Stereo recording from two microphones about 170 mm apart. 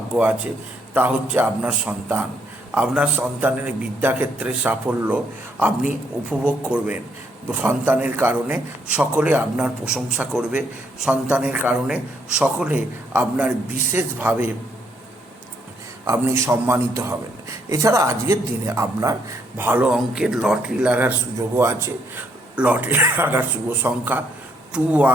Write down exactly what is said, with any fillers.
ভাগ্য আছে তা হচ্ছে আপনার সন্তান। আপনার সন্তানের বিদ্যাক্ষেত্রে সাফল্য আপনি উপভোগ করবেন। সন্তানের কারণে সকলে আপনার প্রশংসা করবে, সন্তানের কারণে সকলে আপনার বিশেষভাবে আপনি সম্মানিত হবেন। এছাড়া আজকের দিনে আপনার ভালো অঙ্কের লটারি লাগার সুযোগও আছে। লটারি লাগার শুভ সংখ্যা টু ওয়ান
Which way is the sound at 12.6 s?
10° right (ahead or behind).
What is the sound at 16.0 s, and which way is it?
A man's voice, 15° right (ahead or behind).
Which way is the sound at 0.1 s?
10° right (ahead or behind).